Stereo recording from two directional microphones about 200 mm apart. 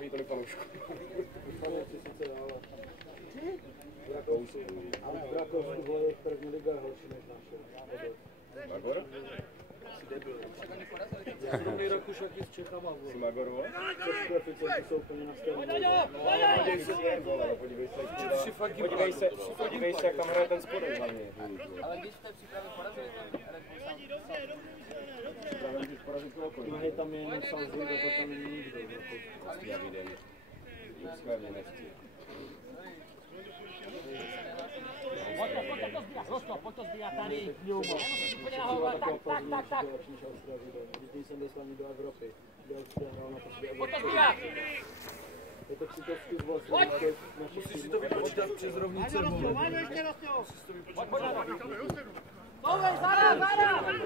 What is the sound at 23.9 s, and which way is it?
Speech, 40° right (ahead or behind).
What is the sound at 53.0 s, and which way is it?
Speech, 20° left (ahead or behind).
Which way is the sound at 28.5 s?
45° right (ahead or behind).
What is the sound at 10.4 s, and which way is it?
Speech, 45° left (ahead or behind).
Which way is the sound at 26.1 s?
30° left (ahead or behind).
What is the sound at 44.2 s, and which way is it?
Speech, 40° left (ahead or behind).